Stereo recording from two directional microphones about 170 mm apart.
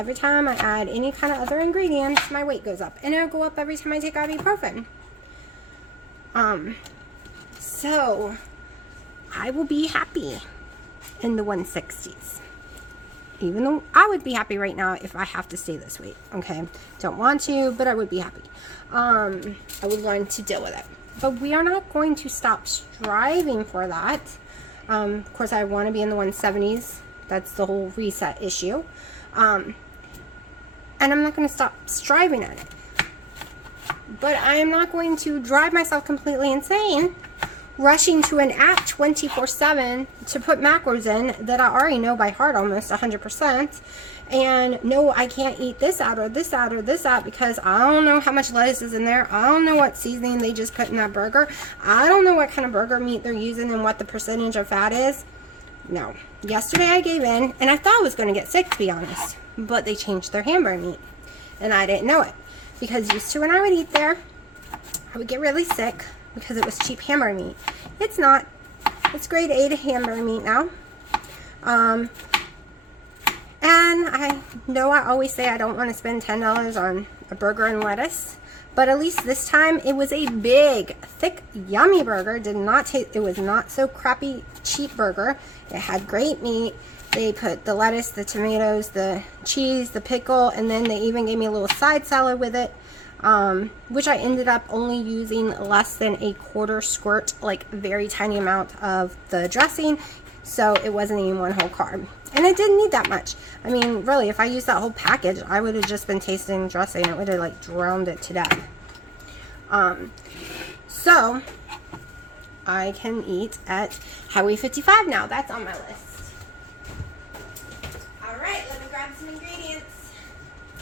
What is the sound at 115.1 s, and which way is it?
A woman's voice, 5° right (ahead or behind).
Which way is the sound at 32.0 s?
50° right (ahead or behind).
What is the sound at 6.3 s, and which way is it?
A woman's voice, 55° right (ahead or behind).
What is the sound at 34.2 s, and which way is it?
A woman's voice, 50° right (ahead or behind).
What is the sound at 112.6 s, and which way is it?
Speech, 20° right (ahead or behind).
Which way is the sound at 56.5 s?
35° right (ahead or behind).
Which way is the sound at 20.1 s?
45° right (ahead or behind).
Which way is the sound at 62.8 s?
20° right (ahead or behind).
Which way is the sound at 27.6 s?
30° right (ahead or behind).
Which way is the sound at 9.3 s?
5° right (ahead or behind).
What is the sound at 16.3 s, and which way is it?
Speech, 15° right (ahead or behind).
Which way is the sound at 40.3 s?
25° right (ahead or behind).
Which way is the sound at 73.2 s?
20° right (ahead or behind).